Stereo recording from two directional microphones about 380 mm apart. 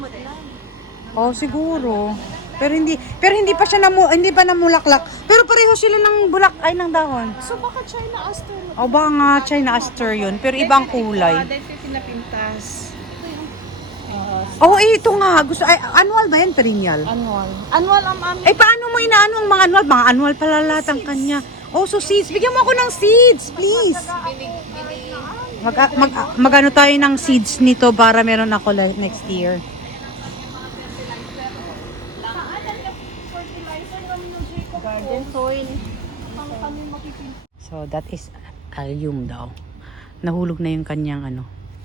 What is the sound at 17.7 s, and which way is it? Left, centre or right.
Speech, centre.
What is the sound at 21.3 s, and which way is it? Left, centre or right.
Speech, centre.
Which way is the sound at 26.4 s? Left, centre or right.
Centre.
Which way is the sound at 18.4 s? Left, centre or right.
Centre.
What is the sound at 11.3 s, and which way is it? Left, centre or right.
A woman's voice, right.